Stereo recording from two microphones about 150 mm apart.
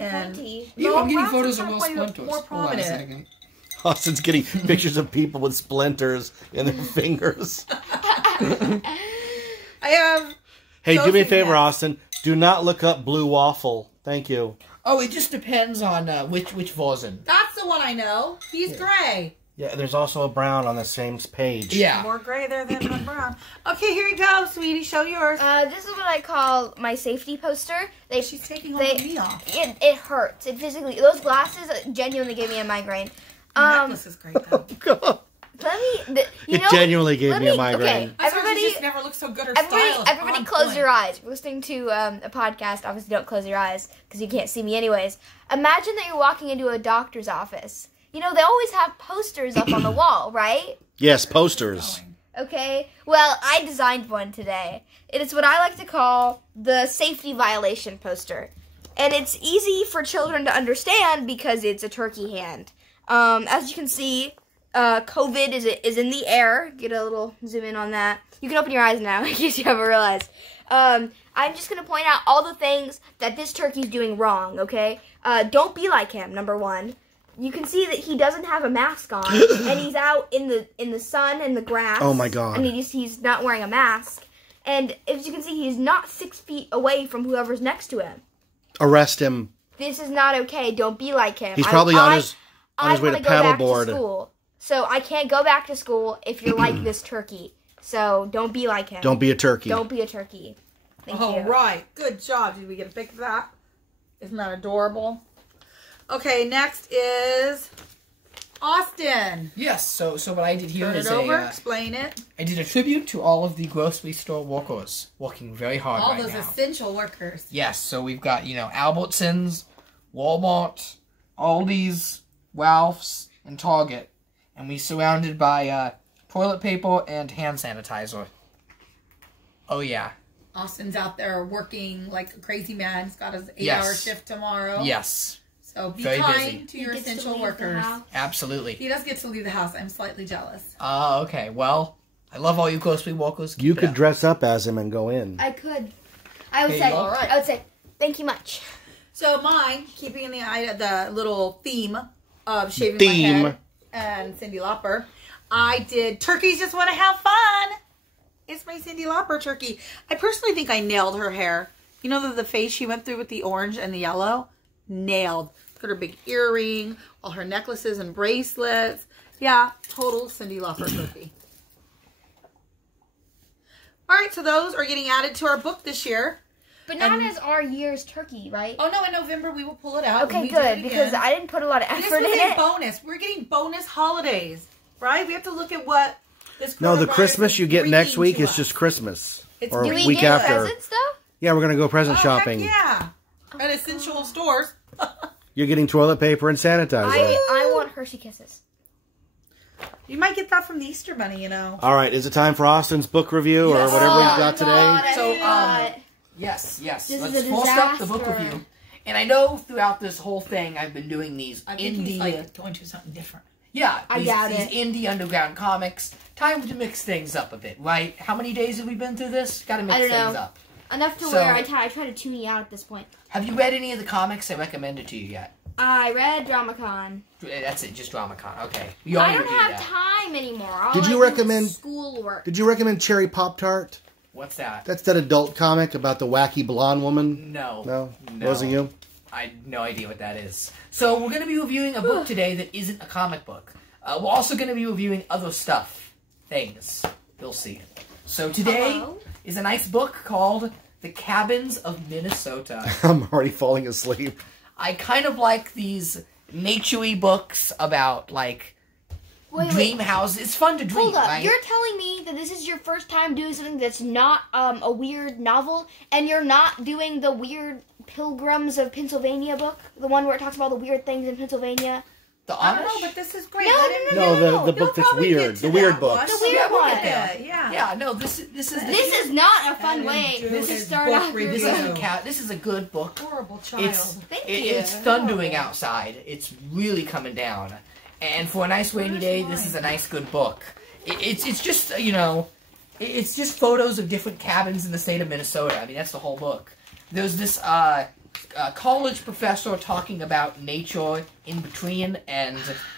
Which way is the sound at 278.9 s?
45° left (ahead or behind).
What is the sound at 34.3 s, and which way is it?
A child's voice, 15° left (ahead or behind).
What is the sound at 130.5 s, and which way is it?
Speech, 90° left.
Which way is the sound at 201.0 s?
60° left (ahead or behind).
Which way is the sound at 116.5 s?
90° left.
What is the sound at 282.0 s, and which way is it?
Speech, 5° left (ahead or behind).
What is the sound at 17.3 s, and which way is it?
Speech, 90° left.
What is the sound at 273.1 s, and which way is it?
A child's voice, 75° left (ahead or behind).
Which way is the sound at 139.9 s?
90° left.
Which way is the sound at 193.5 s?
70° right (ahead or behind).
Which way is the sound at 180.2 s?
10° left (ahead or behind).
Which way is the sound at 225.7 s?
40° left (ahead or behind).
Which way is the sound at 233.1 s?
25° right (ahead or behind).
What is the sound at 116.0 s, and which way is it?
Speech, 90° left.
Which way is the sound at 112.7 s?
40° right (ahead or behind).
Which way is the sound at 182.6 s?
60° right (ahead or behind).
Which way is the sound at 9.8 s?
Centre (ahead or behind).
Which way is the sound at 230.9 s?
25° right (ahead or behind).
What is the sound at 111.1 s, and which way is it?
Speech, 5° right (ahead or behind).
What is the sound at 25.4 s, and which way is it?
Speech, 45° left (ahead or behind).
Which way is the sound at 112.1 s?
70° right (ahead or behind).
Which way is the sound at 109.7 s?
90° right.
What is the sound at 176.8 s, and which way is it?
A woman's voice, 90° left.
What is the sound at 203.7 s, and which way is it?
Speech, 35° right (ahead or behind).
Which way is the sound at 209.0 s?
10° left (ahead or behind).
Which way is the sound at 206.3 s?
20° left (ahead or behind).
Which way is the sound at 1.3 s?
90° right.